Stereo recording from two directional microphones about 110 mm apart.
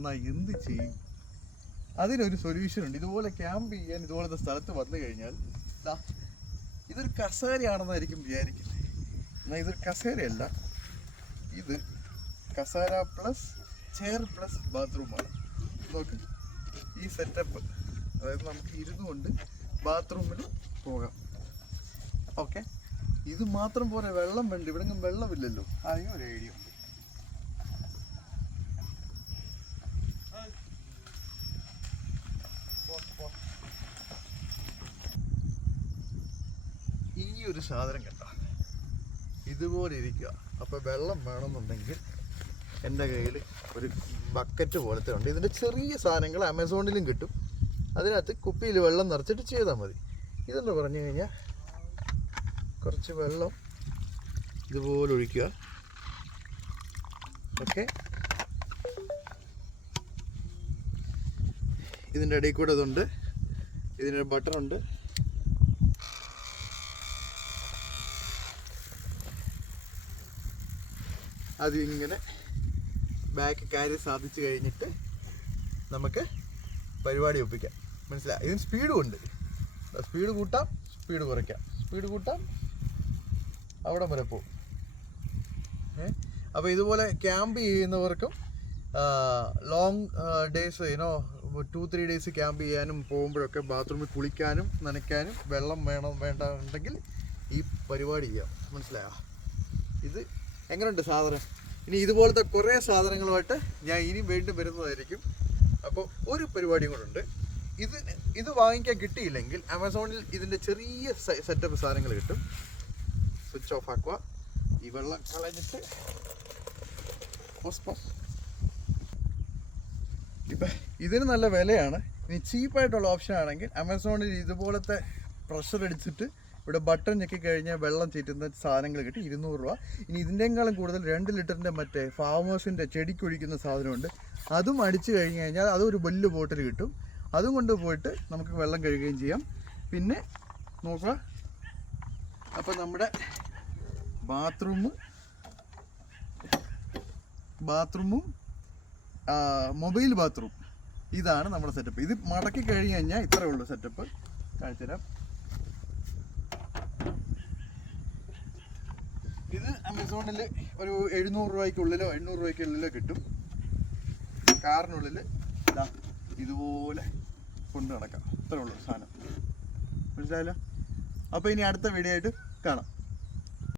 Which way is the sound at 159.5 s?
20° right (ahead or behind).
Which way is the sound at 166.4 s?
20° right (ahead or behind).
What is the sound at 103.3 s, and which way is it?
Speech, 25° right (ahead or behind).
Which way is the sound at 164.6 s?
20° right (ahead or behind).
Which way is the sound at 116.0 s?
20° right (ahead or behind).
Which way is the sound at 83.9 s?
35° right (ahead or behind).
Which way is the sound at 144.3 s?
25° right (ahead or behind).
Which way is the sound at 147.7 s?
30° right (ahead or behind).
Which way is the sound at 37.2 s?
15° right (ahead or behind).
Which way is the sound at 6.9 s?
15° right (ahead or behind).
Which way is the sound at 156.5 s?
25° right (ahead or behind).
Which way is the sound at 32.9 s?
15° right (ahead or behind).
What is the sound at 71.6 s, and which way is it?
Speech, 35° right (ahead or behind).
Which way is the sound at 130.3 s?
20° right (ahead or behind).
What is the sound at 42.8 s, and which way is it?
Speech, 30° right (ahead or behind).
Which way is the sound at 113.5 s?
35° right (ahead or behind).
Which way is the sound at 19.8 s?
30° right (ahead or behind).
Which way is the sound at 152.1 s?
25° right (ahead or behind).